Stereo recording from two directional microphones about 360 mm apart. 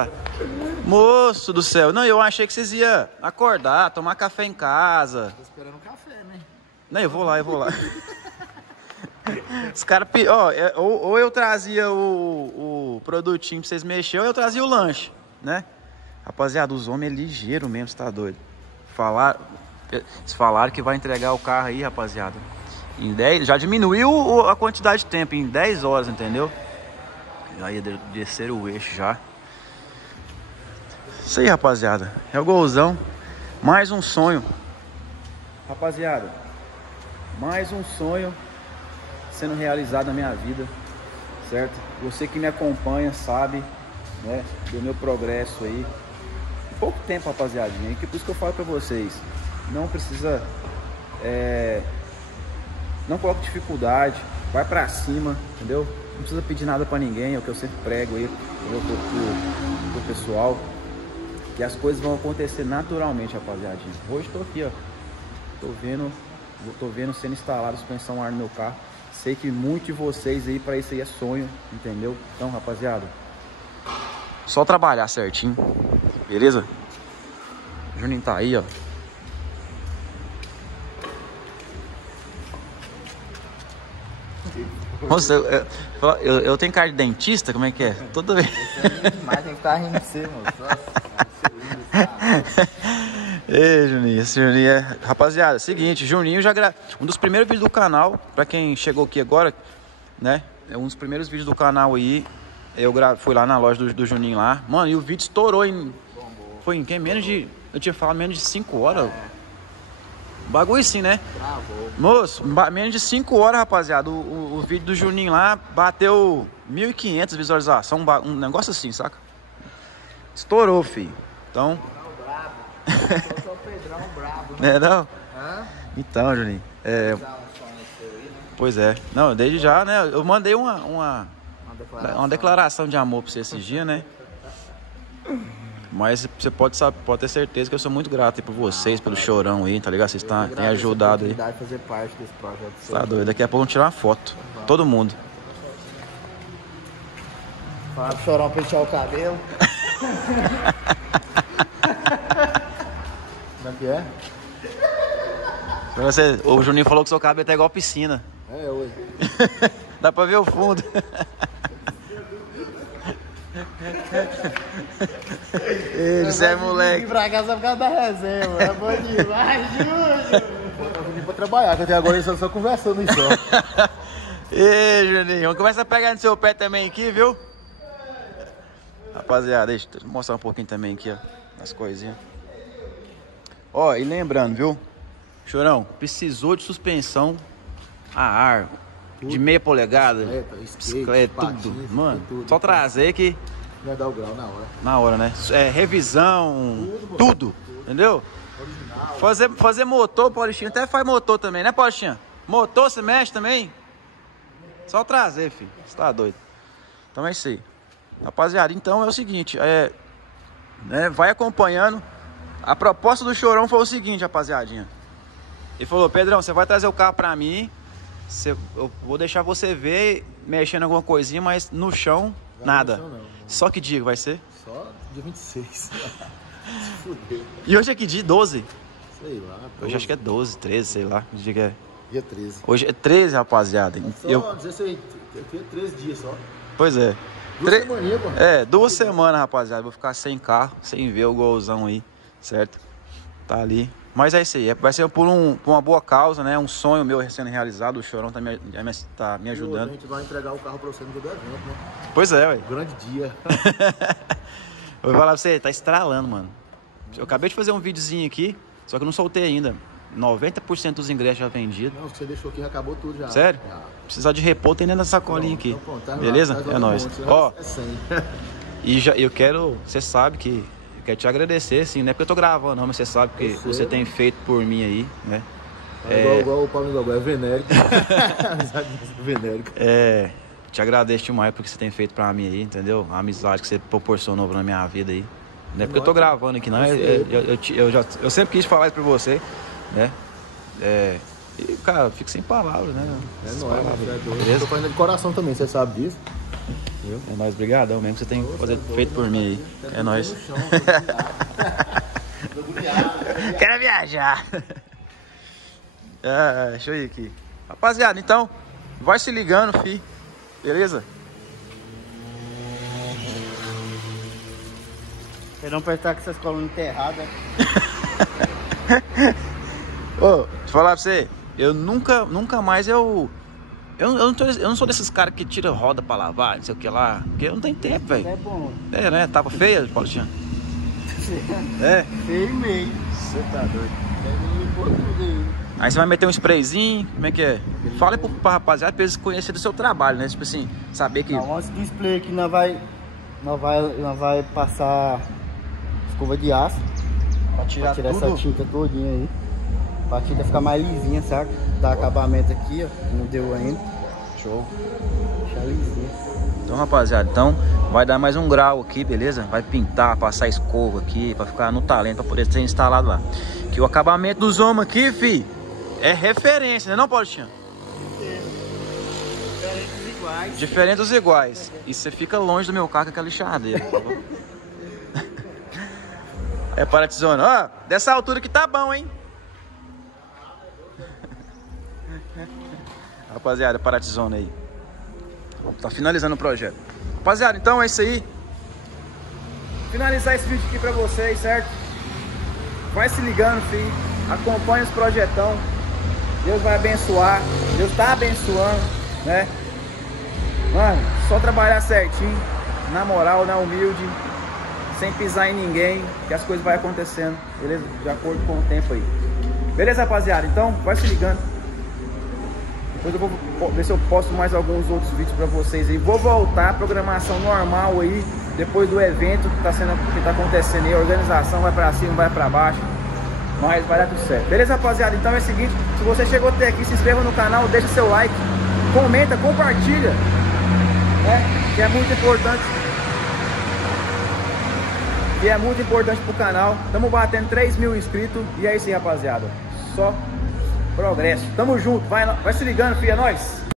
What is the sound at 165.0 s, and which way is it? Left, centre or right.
Speech, centre.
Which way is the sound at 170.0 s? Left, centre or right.
Right.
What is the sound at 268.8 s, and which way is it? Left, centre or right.
Speech, right.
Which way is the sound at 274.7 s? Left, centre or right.
Right.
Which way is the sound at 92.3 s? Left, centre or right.
Centre.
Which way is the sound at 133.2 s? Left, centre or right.
Centre.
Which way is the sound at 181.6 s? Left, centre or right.
Centre.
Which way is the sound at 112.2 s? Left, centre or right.
Centre.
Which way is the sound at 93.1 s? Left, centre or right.
Right.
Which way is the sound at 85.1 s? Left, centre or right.
Centre.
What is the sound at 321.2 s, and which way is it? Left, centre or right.
Speech, right.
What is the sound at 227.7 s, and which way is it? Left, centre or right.
A man's voice, centre.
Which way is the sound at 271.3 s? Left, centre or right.
Right.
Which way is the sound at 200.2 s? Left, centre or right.
Centre.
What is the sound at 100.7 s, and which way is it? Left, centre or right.
Speech, centre.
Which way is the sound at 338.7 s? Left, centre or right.
Centre.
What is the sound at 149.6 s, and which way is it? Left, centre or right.
Chuckle, right.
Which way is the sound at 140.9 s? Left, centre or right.
Right.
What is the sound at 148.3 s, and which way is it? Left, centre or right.
Speech, centre.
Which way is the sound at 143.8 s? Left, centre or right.
Right.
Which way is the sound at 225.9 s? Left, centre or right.
Centre.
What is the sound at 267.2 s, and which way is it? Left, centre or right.
Speech, right.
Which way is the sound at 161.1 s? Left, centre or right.
Centre.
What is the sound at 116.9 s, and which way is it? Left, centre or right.
Speech, centre.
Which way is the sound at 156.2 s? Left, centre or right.
Right.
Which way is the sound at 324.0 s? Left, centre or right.
Right.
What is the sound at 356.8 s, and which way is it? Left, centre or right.
Speech, centre.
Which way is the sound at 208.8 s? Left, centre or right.
Centre.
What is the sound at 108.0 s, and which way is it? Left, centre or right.
A man's voice, right.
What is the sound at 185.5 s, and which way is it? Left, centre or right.
A man's voice, right.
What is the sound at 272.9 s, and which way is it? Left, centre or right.
Speech, right.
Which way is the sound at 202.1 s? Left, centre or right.
Right.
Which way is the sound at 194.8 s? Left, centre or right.
Right.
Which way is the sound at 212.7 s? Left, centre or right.
Centre.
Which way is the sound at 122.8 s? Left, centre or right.
Centre.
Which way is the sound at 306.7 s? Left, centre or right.
Centre.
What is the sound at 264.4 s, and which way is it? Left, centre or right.
Speech, right.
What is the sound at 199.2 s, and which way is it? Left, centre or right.
Speech, right.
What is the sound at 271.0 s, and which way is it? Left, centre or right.
Speech, right.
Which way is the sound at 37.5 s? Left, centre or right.
Centre.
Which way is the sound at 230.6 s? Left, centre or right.
Right.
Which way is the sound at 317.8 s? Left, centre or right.
Right.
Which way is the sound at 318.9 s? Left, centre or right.
Centre.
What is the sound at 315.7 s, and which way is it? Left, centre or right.
Speech, centre.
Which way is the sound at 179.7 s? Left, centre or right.
Centre.